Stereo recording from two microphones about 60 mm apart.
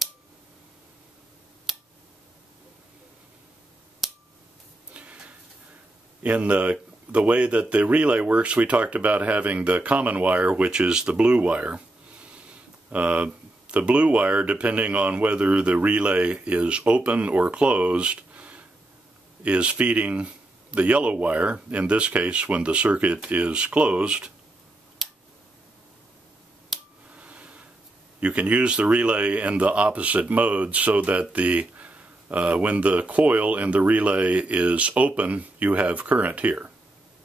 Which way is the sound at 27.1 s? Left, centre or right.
Right.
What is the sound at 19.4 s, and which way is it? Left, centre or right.
Speech, centre.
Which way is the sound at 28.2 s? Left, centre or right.
Right.